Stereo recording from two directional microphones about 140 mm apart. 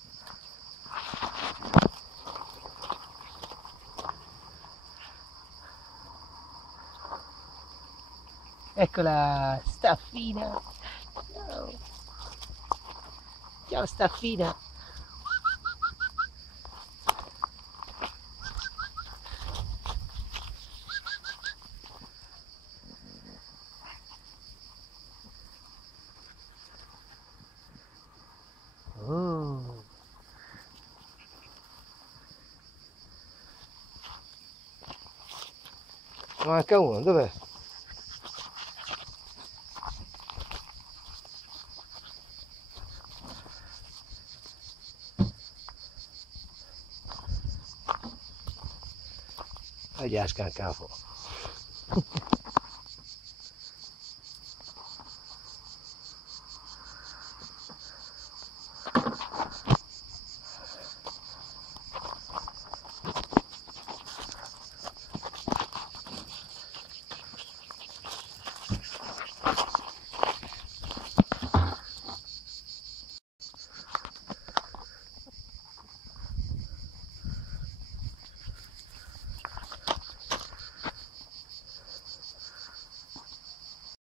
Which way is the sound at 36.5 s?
5° left (ahead or behind).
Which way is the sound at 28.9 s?
10° right (ahead or behind).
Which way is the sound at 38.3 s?
50° right (ahead or behind).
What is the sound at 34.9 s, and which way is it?
Walk, 50° right (ahead or behind).